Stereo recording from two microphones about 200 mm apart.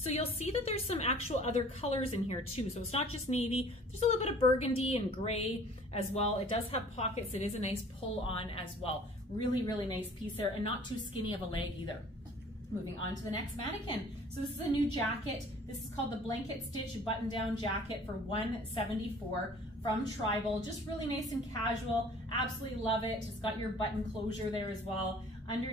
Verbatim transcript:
So you'll see that there's some actual other colors in here too. So it's not just navy, there's a little bit of burgundy and gray as well. It does have pockets. It is a nice pull on as well. Really, really nice piece there, and not too skinny of a leg either. Moving on to the next mannequin. So this is a new jacket. This is called the Blanket Stitch Button Down Jacket for one seventy-four from Tribal. Just really nice and casual. Absolutely love it. It's got your button closure there as well. Under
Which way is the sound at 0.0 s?
30° left (ahead or behind).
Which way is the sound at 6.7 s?
30° left (ahead or behind).